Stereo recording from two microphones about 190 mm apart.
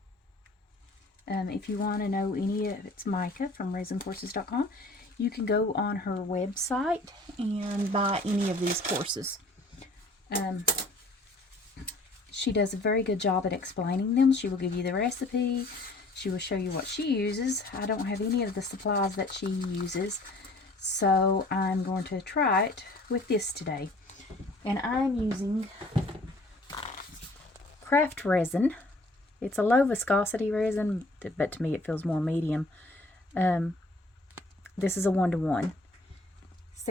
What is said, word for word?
Um, if you want to know any of it's Micah from resin courses dot com, you can go on her website and buy any of these courses. Um, she does a very good job at explaining them. She will give you the recipe. She will show you what she uses. I don't have any of the supplies that she uses, so I'm going to try it with this today. And I'm using craft resin. It's a low viscosity resin, but to me it feels more medium. Um, this is a one to one.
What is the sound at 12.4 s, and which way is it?
A woman's voice, 65° left (ahead or behind).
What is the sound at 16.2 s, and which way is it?
A woman's voice, 55° left (ahead or behind).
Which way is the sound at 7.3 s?
30° right (ahead or behind).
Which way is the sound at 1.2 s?
55° left (ahead or behind).